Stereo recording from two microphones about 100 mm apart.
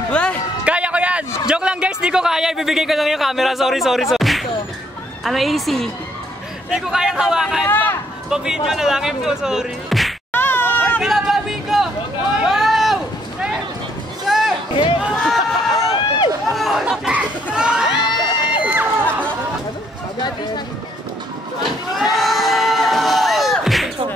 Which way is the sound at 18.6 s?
15° right (ahead or behind).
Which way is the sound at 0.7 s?
10° right (ahead or behind).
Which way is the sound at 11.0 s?
5° right (ahead or behind).